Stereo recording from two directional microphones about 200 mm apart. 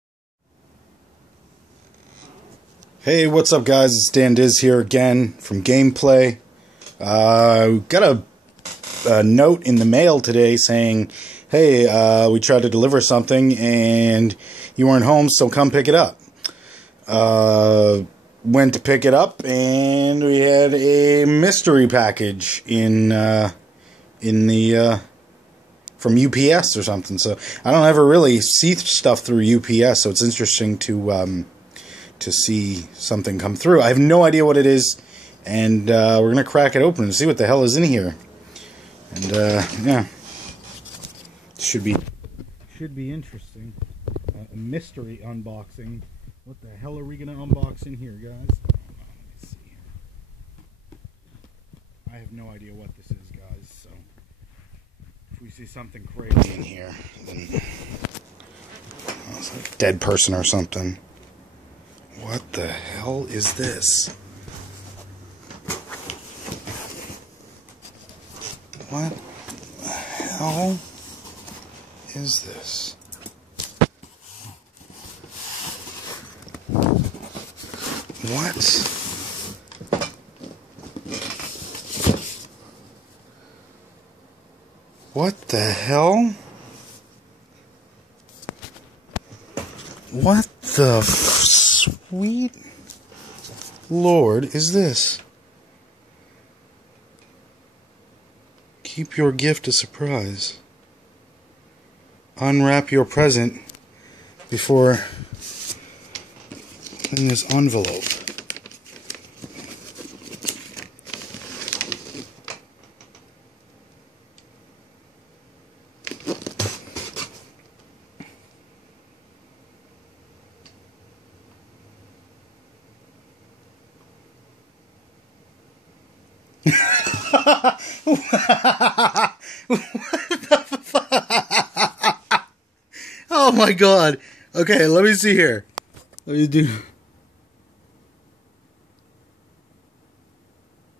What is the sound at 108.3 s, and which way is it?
Crumpling, 15° left (ahead or behind).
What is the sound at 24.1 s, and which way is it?
Speech, centre (ahead or behind).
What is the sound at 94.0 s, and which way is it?
Speech, centre (ahead or behind).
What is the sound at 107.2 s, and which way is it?
Speech, 35° left (ahead or behind).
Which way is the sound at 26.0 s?
5° right (ahead or behind).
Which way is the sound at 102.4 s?
Centre (ahead or behind).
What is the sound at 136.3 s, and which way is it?
Speech, 35° left (ahead or behind).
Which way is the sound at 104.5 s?
25° left (ahead or behind).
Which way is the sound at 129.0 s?
10° left (ahead or behind).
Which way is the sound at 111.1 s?
10° left (ahead or behind).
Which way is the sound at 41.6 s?
Centre (ahead or behind).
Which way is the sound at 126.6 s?
40° left (ahead or behind).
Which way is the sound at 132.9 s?
Centre (ahead or behind).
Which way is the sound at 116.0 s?
10° left (ahead or behind).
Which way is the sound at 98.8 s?
Centre (ahead or behind).